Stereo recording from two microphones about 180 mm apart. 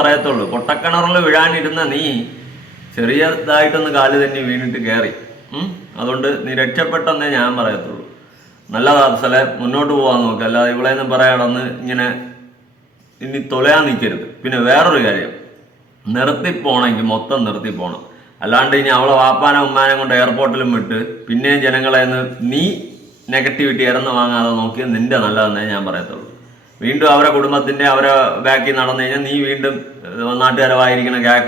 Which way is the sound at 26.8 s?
5° left (ahead or behind).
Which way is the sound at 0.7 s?
5° left (ahead or behind).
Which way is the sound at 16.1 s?
5° left (ahead or behind).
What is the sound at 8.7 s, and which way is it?
A man's voice, 5° left (ahead or behind).